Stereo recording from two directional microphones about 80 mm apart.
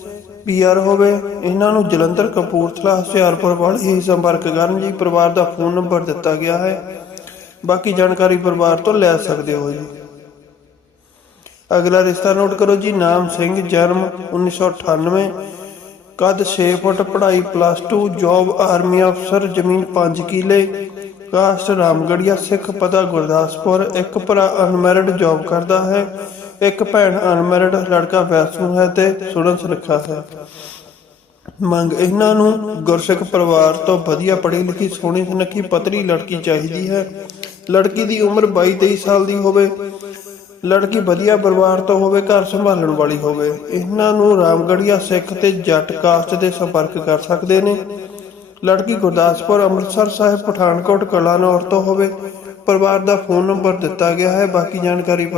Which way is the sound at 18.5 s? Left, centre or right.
Left.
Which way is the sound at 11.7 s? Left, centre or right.
Left.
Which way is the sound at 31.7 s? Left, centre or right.
Left.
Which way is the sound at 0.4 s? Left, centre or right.
Left.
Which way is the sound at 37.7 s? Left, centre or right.
Left.